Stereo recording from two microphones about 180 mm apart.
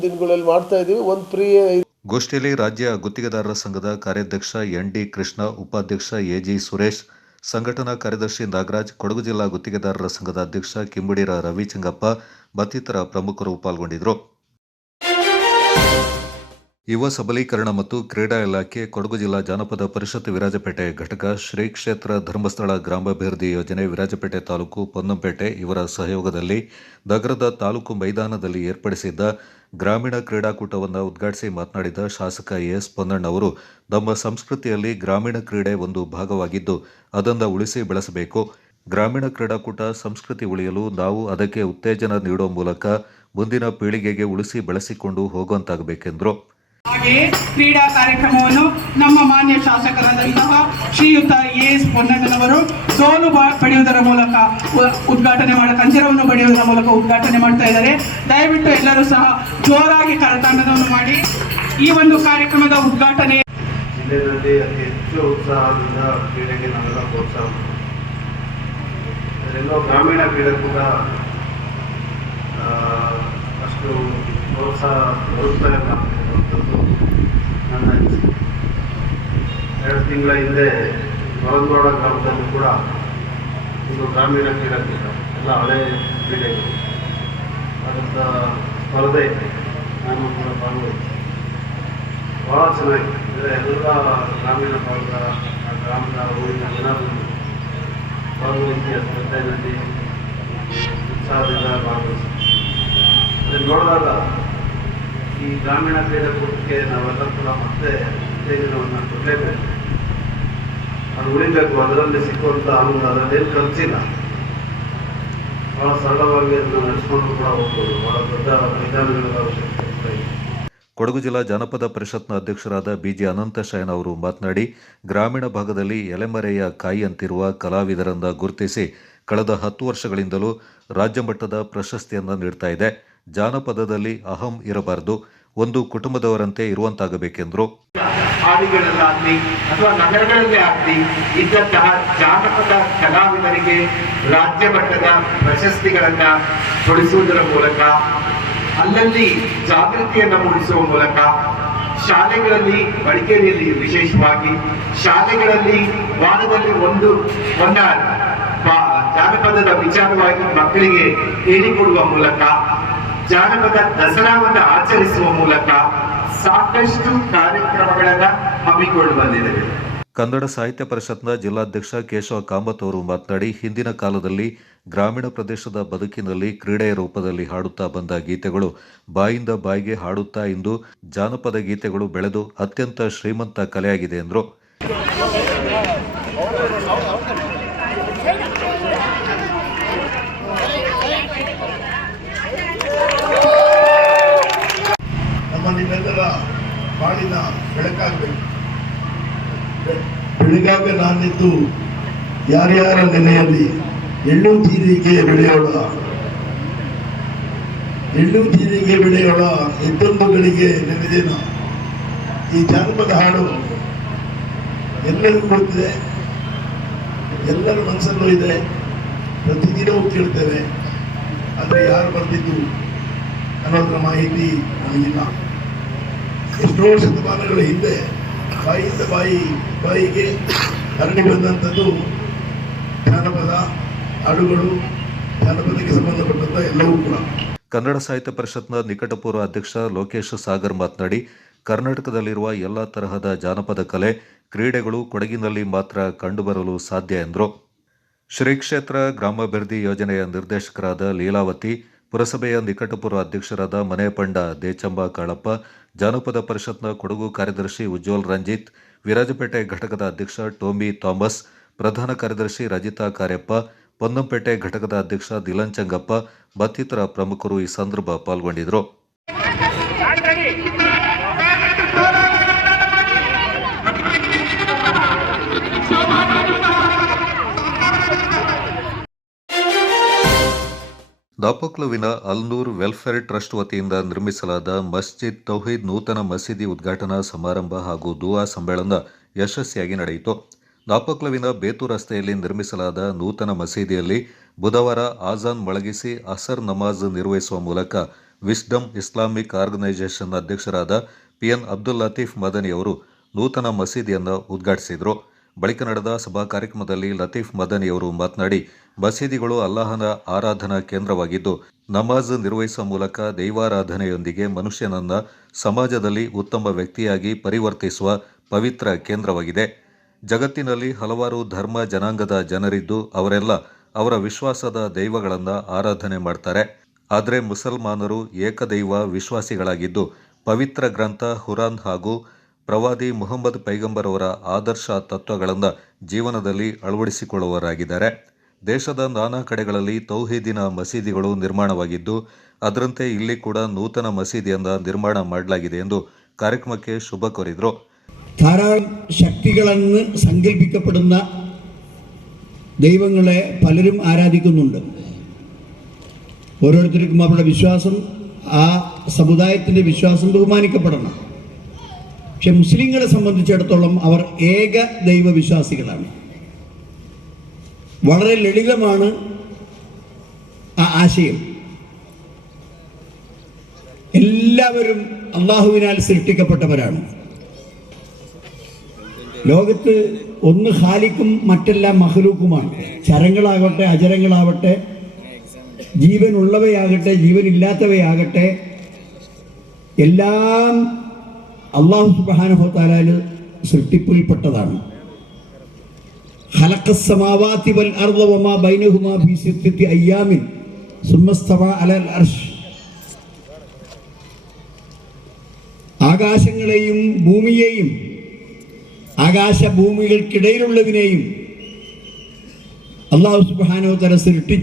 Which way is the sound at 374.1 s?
60° right (ahead or behind).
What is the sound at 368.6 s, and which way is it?
A man's voice, 55° right (ahead or behind).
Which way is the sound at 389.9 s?
50° right (ahead or behind).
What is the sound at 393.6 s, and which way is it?
A man's voice, 55° right (ahead or behind).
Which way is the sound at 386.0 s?
45° right (ahead or behind).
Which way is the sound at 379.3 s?
55° right (ahead or behind).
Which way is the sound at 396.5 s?
55° right (ahead or behind).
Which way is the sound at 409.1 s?
55° right (ahead or behind).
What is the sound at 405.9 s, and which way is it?
A man's voice, 55° right (ahead or behind).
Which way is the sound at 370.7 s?
55° right (ahead or behind).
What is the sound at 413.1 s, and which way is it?
A man's voice, 55° right (ahead or behind).